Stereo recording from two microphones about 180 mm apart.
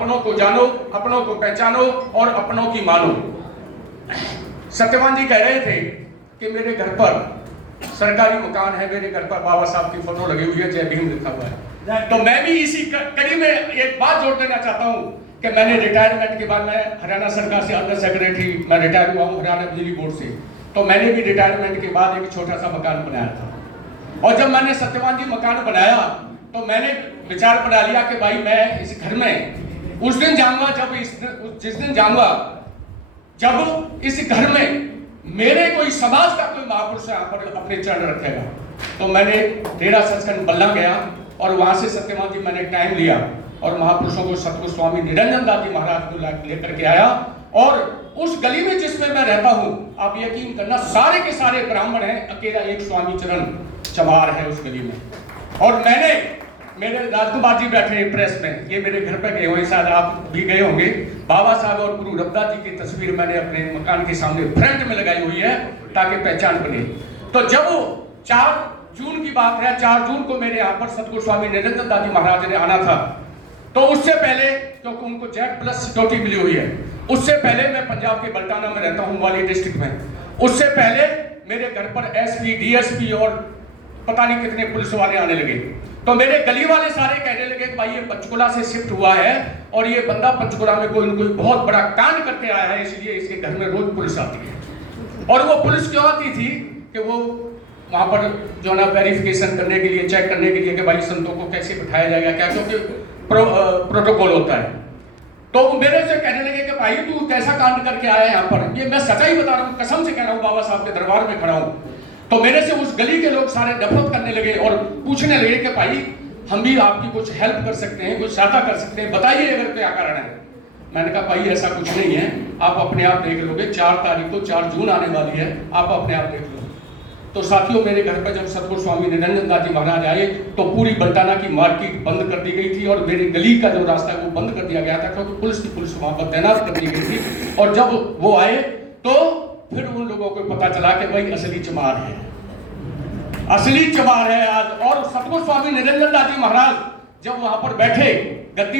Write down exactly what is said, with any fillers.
अपनों को जानो, अपनों को पहचानो और अपनों की मानो। सत्यवान जी कह रहे थे कि मेरे घर पर सरकारी मकान है, मेरे घर पर बाबा साहब की फोटो लगी हुई है, जय भीम लिखा हुआ है। तो मैं भी इसी कड़ी में एक बात जोड़ देना चाहता हूँ कि मैंने रिटायरमेंट के बाद, मैं हरियाणा सरकार से अंडर सेक्रेटरी, मैं रिटायर हुआ हूँ हरियाणा बिजली बोर्ड से, तो मैंने भी रिटायरमेंट के बाद एक छोटा सा मकान बनाया था। और जब मैंने सत्यवान जी मकान बनाया तो मैंने विचार बना लिया कि भाई मैं इस घर में उस दिन जाऊंगा जब इस जिस दिन जाऊंगा जब इस घर में मेरे कोई समाज का कोई महापुरुष यहाँ पर अपने चरण रखेगा। तो मैंने डेरा सचखंड बल्ला गया और वहां से सत्यवान जी मैंने टाइम लिया और महापुरुषों को सतगुरु स्वामी निरंजन दास जी महाराज को लेकर के आया। और उस गली में जिसमें मैं रहता हूँ, आप यकीन करना सारे के सारे ब्राह्मण हैं, अकेला एक स्वामी चरण चमार है उस गली में। और मैंने, मेरे राजकुमार जी बैठे हैं प्रेस में, ये मेरे घर पे गए हुए, शायद आप भी गए होंगे। बाबा साहब और गुरु रविदास जी की तस्वीर मैंने अपने मकान के सामने फ्रंट में लगाई हुई है ताकि पहचान बने। तो जब चार जून की बात है, चार जून को मेरे यहाँ पर सतगुरु स्वामी निरंजन दास जी महाराज ने आना था। तो उससे पहले, क्योंकि उनको जेड प्लस सिक्योरिटी मिली हुई है, उससे पहले मैं पंजाब के बल्टाना में रहता हूँ, वाली डिस्ट्रिक्ट में। उससे पहले मेरे घर पर एसपी, डीएसपी और पता नहीं कितने पुलिस वाले आने लगे। तो मेरे गली वाले सारे कहने लगे कि भाई ये पंचकुला से शिफ्ट हुआ है और ये बंदा पंचकुला में कोई कोई बहुत बड़ा कांड करके आया है, इसलिए इसके घर में रोज पुलिस आती है। और वो पुलिस क्यों आती थी कि वो वहाँ पर जो ना वेरिफिकेशन करने के लिए, चेक करने के लिए कि भाई संतों को कैसे बिठाया जाएगा, क्या, क्योंकि प्रो, प्रोटोकॉल होता है। तो मेरे से कहने लगे कि भाई तू कैसा कांड करके आया है यहाँ पर। ये मैं सच्चाई बता रहा हूँ, कसम से कह रहा हूँ, बाबा साहब के दरबार में खड़ा हूँ। तो मेरे से उस गली के लोग सारे नफरत करने लगे और पूछने लगे कि भाई हम भी आपकी कुछ हेल्प कर सकते हैं, कुछ सहायता कर सकते हैं, बताइए अगर क्या कारण है। मैंने कहा भाई ऐसा कुछ नहीं है, आप अपने आप देख लोगे, चार तारीख को चार जून आने वाली है, आप अपने आप देख लो। तो साथियों, मेरे घर पर जब सतगुरु स्वामी निरंजन दास जी महाराज आए तो पूरी बल्टाना की मार्केट बंद कर दी गई थी और मेरी गली का जो रास्ता है वो बंद कर दिया गया था, क्योंकि पुलिस की पुलिस वहां पर तैनात कर दी गई थी। और जब वो आए तो फिर उन लोगों को पता चला कि भाई असली चमार है, असली चमार है आज। और सतगुरु स्वामी निरंजन दास जी महाराज जब वहां पर बैठे गद्दी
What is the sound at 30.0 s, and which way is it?
A woman's voice, 40° right (ahead or behind).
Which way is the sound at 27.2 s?
40° right (ahead or behind).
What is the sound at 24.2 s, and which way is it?
A man's voice, 45° right (ahead or behind).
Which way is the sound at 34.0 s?
40° right (ahead or behind).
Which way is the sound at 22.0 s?
45° right (ahead or behind).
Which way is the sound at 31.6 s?
40° right (ahead or behind).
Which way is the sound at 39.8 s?
40° right (ahead or behind).